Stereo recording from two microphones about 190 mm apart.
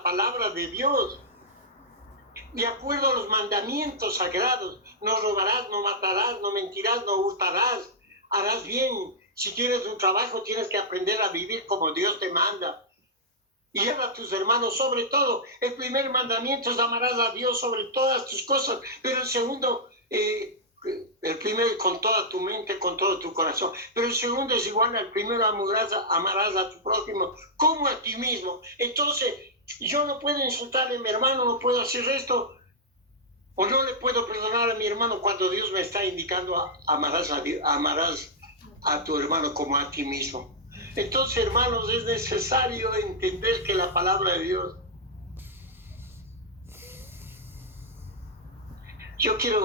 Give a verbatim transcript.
palabra de Dios, de acuerdo a los mandamientos sagrados. No robarás, no matarás, no mentirás, no hurtarás, harás bien. Si quieres un trabajo, tienes que aprender a vivir como Dios te manda. Y ama a tus hermanos sobre todo. El primer mandamiento es amarás a Dios sobre todas tus cosas, pero el segundo, eh, el primero con toda tu mente, con todo tu corazón, pero el segundo es igual al primero, amarás, amarás a tu prójimo como a ti mismo. Entonces, yo no puedo insultarle a mi hermano, no puedo hacer esto, o no le puedo perdonar a mi hermano cuando Dios me está indicando a, amarás, a Dios, amarás a tu hermano como a ti mismo. Entonces, hermanos, es necesario entender que la palabra de Dios... Yo quiero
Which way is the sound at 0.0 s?
55° right (ahead or behind).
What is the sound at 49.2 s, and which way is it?
Speech, 55° right (ahead or behind).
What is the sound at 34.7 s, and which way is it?
A man's voice, 55° right (ahead or behind).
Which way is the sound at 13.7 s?
55° right (ahead or behind).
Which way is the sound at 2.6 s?
55° right (ahead or behind).